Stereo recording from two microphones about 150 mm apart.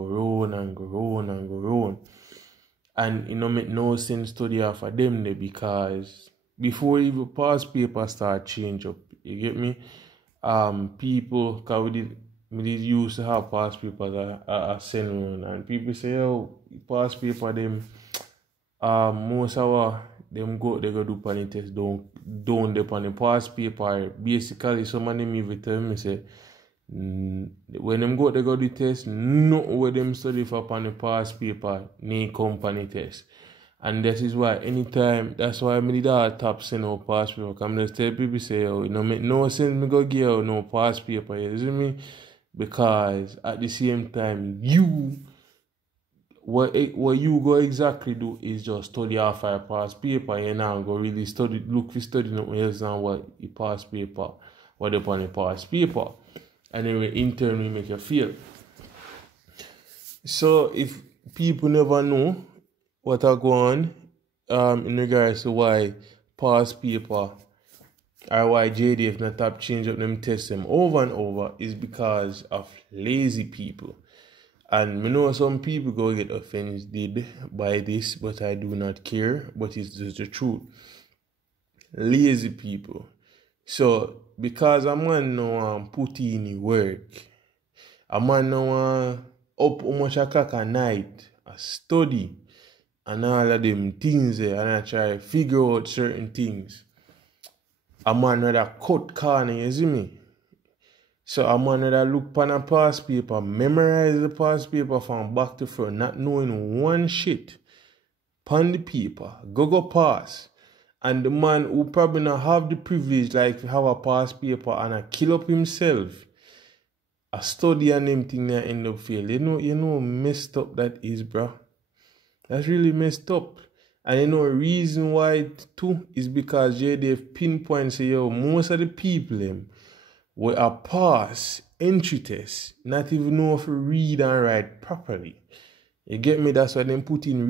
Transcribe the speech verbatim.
grown and grown and grown. And it don't make no sense to the for them there, because before even past paper start change up, you get me? Um, people, cause we did, we did used to have past papers that are sent on, and people say, oh, past paper them, um, most of our them go they go do panny test don't don't depend on the past paper. Basically, some of them even tell me say, mm, when them go they go do test, no where them study for pan the past paper, nay company test. And that is why anytime, that's why I did all top send out past paper. I'm just tell people say, oh, you know, make no sense me go give you no past paper, you see me? Because at the same time, you what what you go exactly do is just study off your past paper, you know, go really study, look for study nothing else than what your past paper, what upon your past paper. And then in turn we make you feel. So if people never know what are going on um, in regards to why past paper or why J D F not top change up them test them over and over is because of lazy people. And I know some people go get offended by this, but I do not care. But it's just the truth. Lazy people. So because a man no um, put in work, a man no uh, up how much o'clock at night, a study, and all of them things there, and I try to figure out certain things. A man rather cut corner, you see me? So a man rather look pan a past paper, memorize the past paper from back to front, not knowing one shit. Pan the paper, go go pass. And the man who probably not have the privilege like to have a past paper and a kill up himself, a study and them thing that end up fail. You know, you know how messed up that is, bro. That's really messed up. And you know, the reason why too is because J D F pinpoint say, yo, most of the people them will a pass entry test, not even know if to read and write properly. You get me? That's why them put in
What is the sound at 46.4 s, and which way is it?
Speech, 25° right (ahead or behind).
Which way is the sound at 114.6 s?
30° right (ahead or behind).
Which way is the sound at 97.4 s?
35° right (ahead or behind).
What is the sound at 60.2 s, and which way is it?
Speech, 25° right (ahead or behind).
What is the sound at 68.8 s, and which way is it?
Speech, 30° right (ahead or behind).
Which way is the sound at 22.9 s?
30° right (ahead or behind).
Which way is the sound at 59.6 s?
25° right (ahead or behind).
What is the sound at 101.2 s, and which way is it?
Speech, 30° right (ahead or behind).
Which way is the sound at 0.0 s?
30° right (ahead or behind).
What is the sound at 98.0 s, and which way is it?
Speech, 25° right (ahead or behind).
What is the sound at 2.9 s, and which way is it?
Speech, 30° right (ahead or behind).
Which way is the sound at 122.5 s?
30° right (ahead or behind).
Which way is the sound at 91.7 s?
30° right (ahead or behind).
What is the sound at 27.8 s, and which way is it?
Speech, 25° right (ahead or behind).